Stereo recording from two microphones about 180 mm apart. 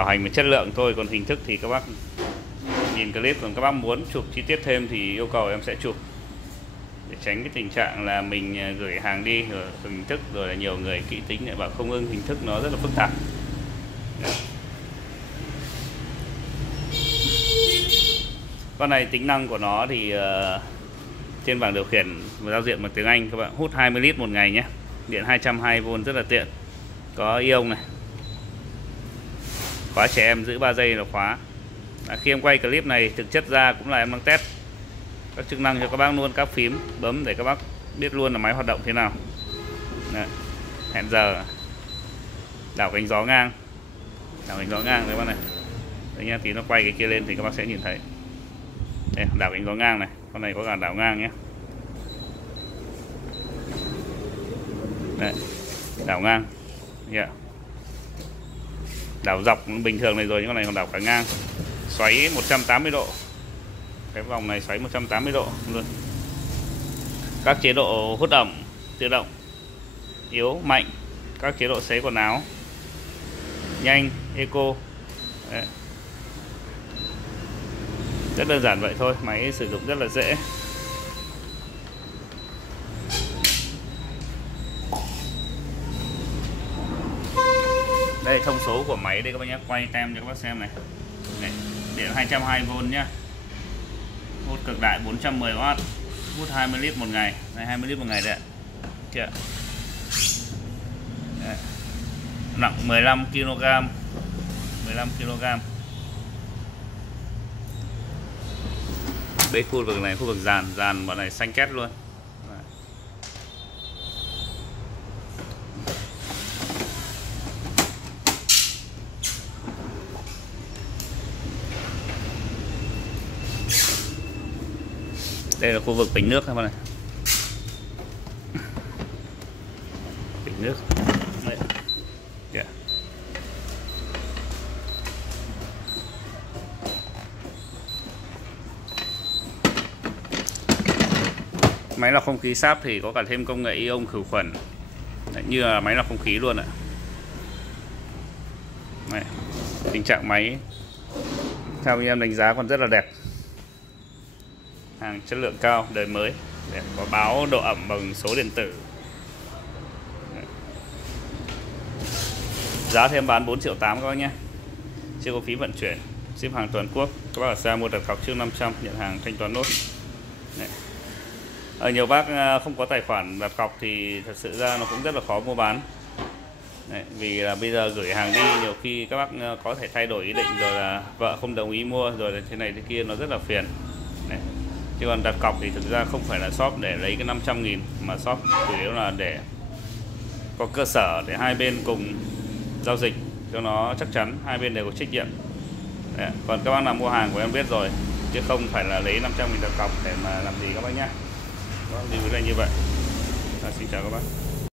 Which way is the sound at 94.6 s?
10° left (ahead or behind).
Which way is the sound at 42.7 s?
10° right (ahead or behind).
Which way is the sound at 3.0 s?
5° right (ahead or behind).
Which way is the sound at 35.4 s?
10° right (ahead or behind).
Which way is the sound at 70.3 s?
10° right (ahead or behind).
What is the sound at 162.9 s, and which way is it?
Speech, 10° right (ahead or behind).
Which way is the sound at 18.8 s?
10° right (ahead or behind).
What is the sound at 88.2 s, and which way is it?
Speech, 15° right (ahead or behind).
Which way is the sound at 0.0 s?
5° right (ahead or behind).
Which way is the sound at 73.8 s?
5° right (ahead or behind).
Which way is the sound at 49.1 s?
5° right (ahead or behind).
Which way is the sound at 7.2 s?
5° right (ahead or behind).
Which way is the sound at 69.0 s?
5° right (ahead or behind).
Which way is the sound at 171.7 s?
10° right (ahead or behind).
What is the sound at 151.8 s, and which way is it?
Speech, 15° right (ahead or behind).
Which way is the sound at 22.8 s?
10° right (ahead or behind).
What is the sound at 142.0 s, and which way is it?
Speech, 15° right (ahead or behind).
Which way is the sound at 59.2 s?
5° right (ahead or behind).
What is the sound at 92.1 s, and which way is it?
Speech, 5° left (ahead or behind).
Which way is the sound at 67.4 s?
5° right (ahead or behind).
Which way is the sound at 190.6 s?
Centre (ahead or behind).